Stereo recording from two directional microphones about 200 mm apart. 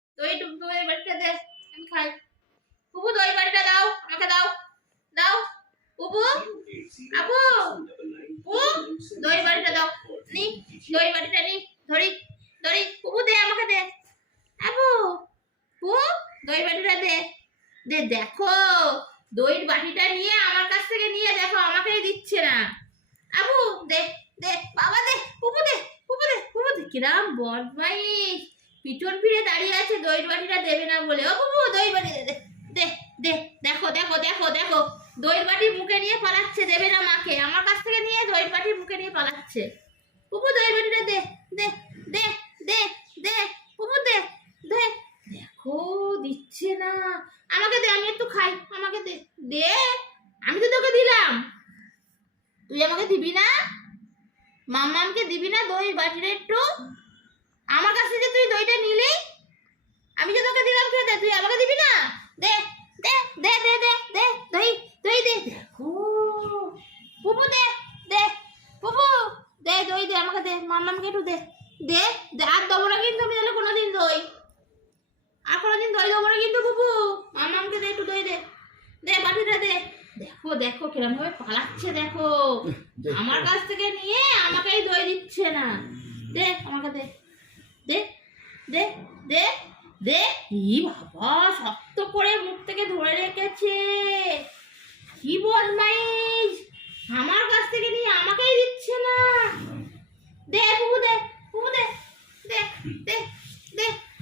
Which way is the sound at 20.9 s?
50° right (ahead or behind).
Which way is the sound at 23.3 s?
45° right (ahead or behind).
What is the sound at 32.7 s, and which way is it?
A woman's voice, 35° right (ahead or behind).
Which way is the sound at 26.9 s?
50° right (ahead or behind).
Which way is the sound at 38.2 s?
25° right (ahead or behind).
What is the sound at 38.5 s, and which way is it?
A woman's voice, 40° right (ahead or behind).